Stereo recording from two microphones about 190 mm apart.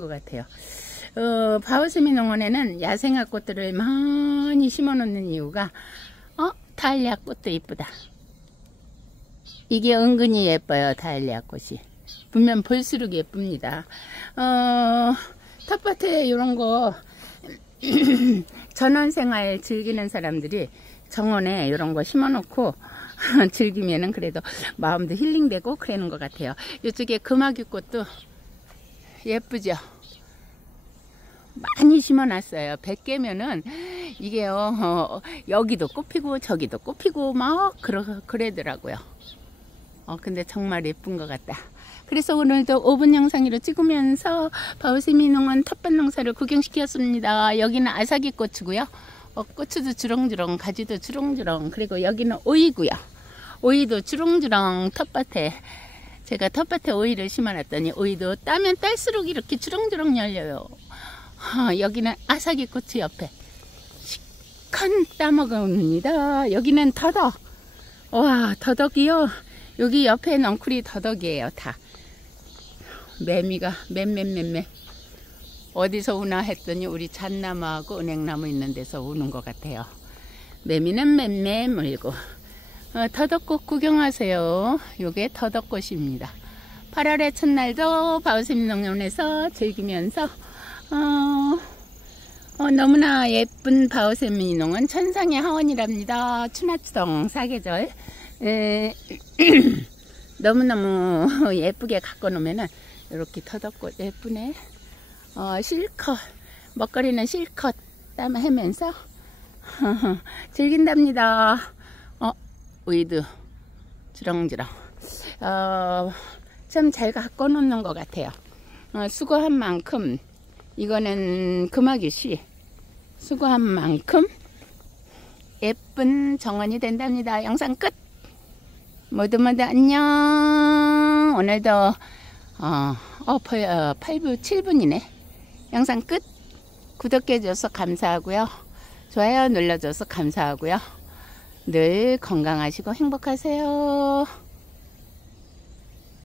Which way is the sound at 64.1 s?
5° left (ahead or behind).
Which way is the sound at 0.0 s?
15° left (ahead or behind).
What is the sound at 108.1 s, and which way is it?
A woman's voice, 20° left (ahead or behind).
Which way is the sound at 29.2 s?
Centre (ahead or behind).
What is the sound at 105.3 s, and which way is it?
Speech, 15° left (ahead or behind).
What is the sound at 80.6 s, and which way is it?
Speech, centre (ahead or behind).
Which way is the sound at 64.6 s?
Centre (ahead or behind).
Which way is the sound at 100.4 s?
5° right (ahead or behind).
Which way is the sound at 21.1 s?
15° left (ahead or behind).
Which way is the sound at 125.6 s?
5° left (ahead or behind).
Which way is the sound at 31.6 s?
10° left (ahead or behind).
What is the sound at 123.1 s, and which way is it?
A woman's voice, 30° left (ahead or behind).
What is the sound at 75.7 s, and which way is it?
Speech, centre (ahead or behind).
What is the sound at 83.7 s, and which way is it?
Speech, centre (ahead or behind).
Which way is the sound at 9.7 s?
15° left (ahead or behind).